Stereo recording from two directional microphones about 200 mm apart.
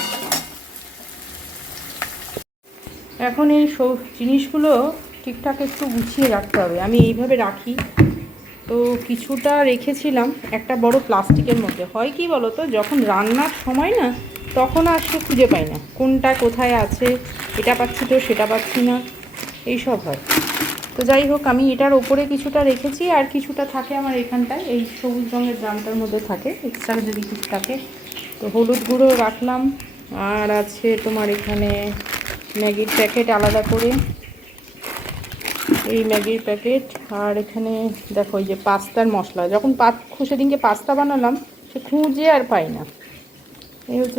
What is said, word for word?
এখন এই সব জিনিসগুলো ঠিকঠাক একটু গুছিয়ে রাখতে হবে। আমি এইভাবে রাখি, তো কিছুটা রেখেছিলাম একটা বড় প্লাস্টিকের মধ্যে। হয় কি বলো তো, যখন রান্নার সময় না তখন আর সে খুঁজে পাই না কোনটা কোথায় আছে, এটা পাচ্ছি তো সেটা পাচ্ছি না, এইসব হয়। তো যাই হোক, আমি এটার ওপরে কিছুটা রেখেছি, আর কিছুটা থাকে আমার এখানটায় এই সবুজ রঙের ড্রামটার মধ্যে থাকে, এক্সট্রা যদি কিছু থাকে। তো হলুদ গুঁড়ো রাখলাম, আর আছে তোমার এখানে ম্যাগির প্যাকেট আলাদা করে, এই ম্যাগির প্যাকেট। আর এখানে দেখো এই যে পাস্তার মশলা, যখন পা সেদিনকে পাস্তা বানালাম সে খুঁজে আর পাই না, এই হচ্ছে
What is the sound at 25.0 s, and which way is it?
Speech, 5° left (ahead or behind).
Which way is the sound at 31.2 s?
10° left (ahead or behind).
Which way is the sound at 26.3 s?
15° left (ahead or behind).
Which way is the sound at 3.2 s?
Centre (ahead or behind).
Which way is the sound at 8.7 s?
Centre (ahead or behind).